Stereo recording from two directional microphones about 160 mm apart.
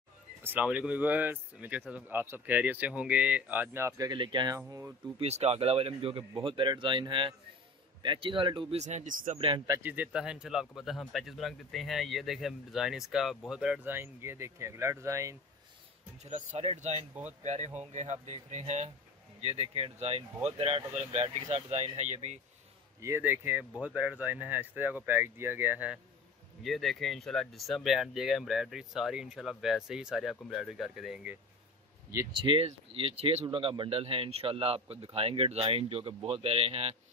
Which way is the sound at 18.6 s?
45° right (ahead or behind).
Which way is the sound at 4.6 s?
20° right (ahead or behind).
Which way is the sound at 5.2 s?
40° right (ahead or behind).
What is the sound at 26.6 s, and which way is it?
Speech, centre (ahead or behind).